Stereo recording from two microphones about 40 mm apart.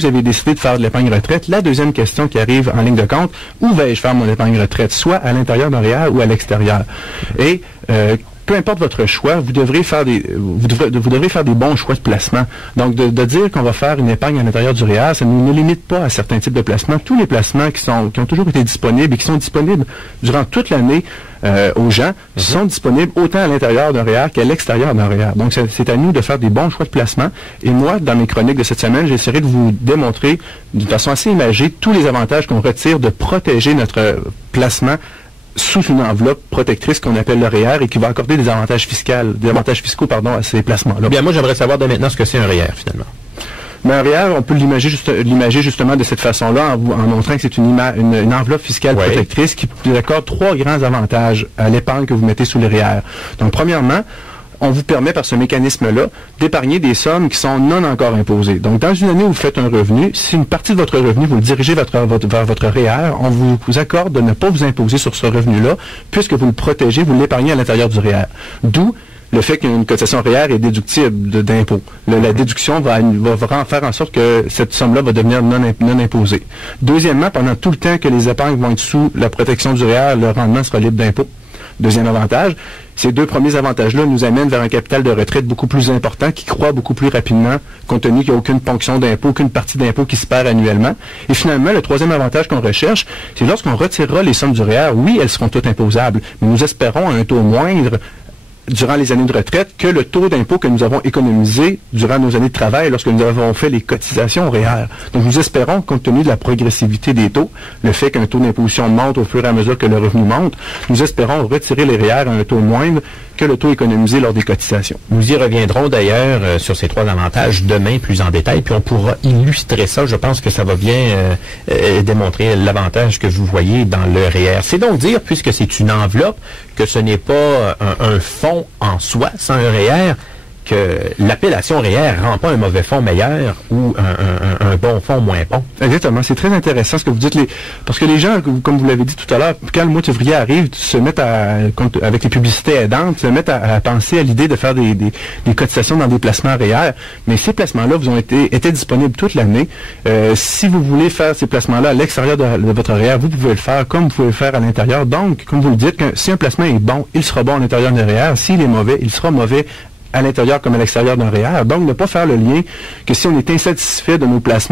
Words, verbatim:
vous avez décidé de faire de l'épargne retraite, la deuxième question qui arrive en ligne de compte, où vais-je faire mon épargne retraite, soit à l'intérieur de Montréal ou à l'extérieur? Et euh, peu importe votre choix, vous devrez faire des vous devrez, vous devrez faire des bons choix de placement. Donc, de, de dire qu'on va faire une épargne à l'intérieur du R E E R, ça ne nous limite pas à certains types de placements. Tous les placements qui sont qui ont toujours été disponibles et qui sont disponibles durant toute l'année euh, aux gens mm-hmm. sont disponibles autant à l'intérieur d'un R E E R qu'à l'extérieur d'un R E E R. Donc, c'est à nous de faire des bons choix de placement. Et moi, dans mes chroniques de cette semaine, j'essaierai de vous démontrer d'une façon assez imagée tous les avantages qu'on retire de protéger notre placement sous une enveloppe protectrice qu'on appelle le R E E R et qui va accorder des avantages fiscaux, des avantages fiscaux pardon, à ces placements-là. Bien, moi, j'aimerais savoir dès maintenant ce que c'est un R E E R, finalement. Mais un R E E R, on peut l'imager juste, justement de cette façon-là en, en montrant que c'est une, une, une enveloppe fiscale oui. protectrice qui accorde trois grands avantages à l'épargne que vous mettez sous le R E E R. Donc, premièrement, on vous permet par ce mécanisme-là d'épargner des sommes qui sont non encore imposées. Donc, dans une année où vous faites un revenu, si une partie de votre revenu, vous le dirigez votre, votre, vers votre R E E R, on vous, vous accorde de ne pas vous imposer sur ce revenu-là, puisque vous le protégez, vous l'épargnez à l'intérieur du R E E R. D'où le fait qu'une cotisation R E E R est déductible d'impôt. La déduction va, va faire en sorte que cette somme-là va devenir non, non imposée. Deuxièmement, pendant tout le temps que les épargnes vont être sous la protection du R E E R, le rendement sera libre d'impôt. Deuxième avantage, ces deux premiers avantages-là nous amènent vers un capital de retraite beaucoup plus important qui croît beaucoup plus rapidement, compte tenu qu'il n'y a aucune ponction d'impôt, aucune partie d'impôt qui se perd annuellement. Et finalement, le troisième avantage qu'on recherche, c'est lorsqu'on retirera les sommes du R E E R, oui, elles seront toutes imposables, mais nous espérons à un taux moindre durant les années de retraite que le taux d'impôt que nous avons économisé durant nos années de travail lorsque nous avons fait les cotisations au R E E R. Donc, nous espérons, compte tenu de la progressivité des taux, le fait qu'un taux d'imposition monte au fur et à mesure que le revenu monte, nous espérons retirer les R E E R à un taux moindre que le taux économisé lors des cotisations. Nous y reviendrons d'ailleurs euh, sur ces trois avantages demain plus en détail, puis on pourra illustrer ça. Je pense que ça va bien euh, euh, démontrer l'avantage que vous voyez dans le R E E R. C'est donc dire, puisque c'est une enveloppe, que ce n'est pas un, un fonds en soi, sans un R E E R, que l'appellation R E E R rend pas un mauvais fonds meilleur ou un, un, un bon fonds moins bon. Exactement. C'est très intéressant ce que vous dites. Les, parce que les gens, comme vous l'avez dit tout à l'heure, quand le mois de février arrive, se mettent à, avec les publicités aidantes, se mettent à, à penser à l'idée de faire des, des, des cotisations dans des placements R E E R. Mais ces placements-là vous ont été étaient disponibles toute l'année. Euh, si vous voulez faire ces placements-là à l'extérieur de, de votre R E E R, vous pouvez le faire comme vous pouvez le faire à l'intérieur. Donc, comme vous le dites, que si un placement est bon, il sera bon à l'intérieur d'un R E E R. S'il est mauvais, il sera mauvais à l'intérieur comme à l'extérieur d'un R E E R. Donc, ne pas faire le lien que si on est insatisfait de nos placements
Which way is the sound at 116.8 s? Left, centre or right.
Right.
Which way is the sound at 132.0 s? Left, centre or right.
Right.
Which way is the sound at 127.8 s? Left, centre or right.
Right.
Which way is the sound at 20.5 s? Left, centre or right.
Right.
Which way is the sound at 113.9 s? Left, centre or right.
Right.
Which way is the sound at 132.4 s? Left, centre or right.
Centre.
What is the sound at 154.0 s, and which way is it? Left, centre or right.
Speech, right.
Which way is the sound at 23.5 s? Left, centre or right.
Right.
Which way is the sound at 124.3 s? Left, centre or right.
Right.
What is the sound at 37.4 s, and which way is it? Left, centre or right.
Speech, right.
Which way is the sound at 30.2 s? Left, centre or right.
Right.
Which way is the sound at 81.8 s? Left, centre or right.
Centre.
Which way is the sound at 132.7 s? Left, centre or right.
Right.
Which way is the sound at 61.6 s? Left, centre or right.
Centre.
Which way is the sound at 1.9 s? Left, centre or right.
Right.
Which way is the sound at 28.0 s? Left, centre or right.
Right.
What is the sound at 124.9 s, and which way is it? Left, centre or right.
Speech, centre.